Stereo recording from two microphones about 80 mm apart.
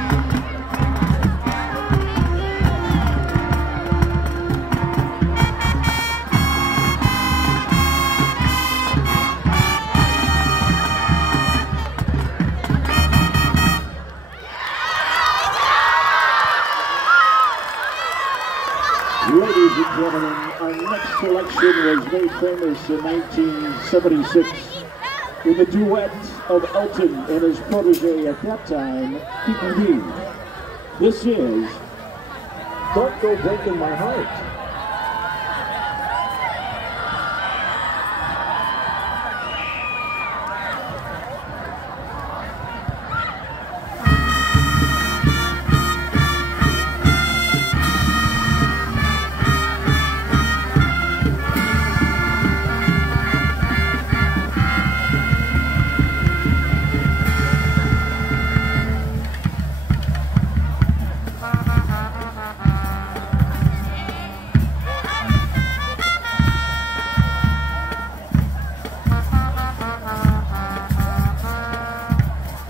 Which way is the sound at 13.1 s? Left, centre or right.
Left.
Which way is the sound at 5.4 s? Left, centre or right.
Left.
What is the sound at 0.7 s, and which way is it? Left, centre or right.
Music, left.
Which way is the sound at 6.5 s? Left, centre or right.
Left.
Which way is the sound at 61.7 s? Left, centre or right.
Left.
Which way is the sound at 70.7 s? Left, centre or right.
Left.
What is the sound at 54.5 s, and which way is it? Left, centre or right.
Music, left.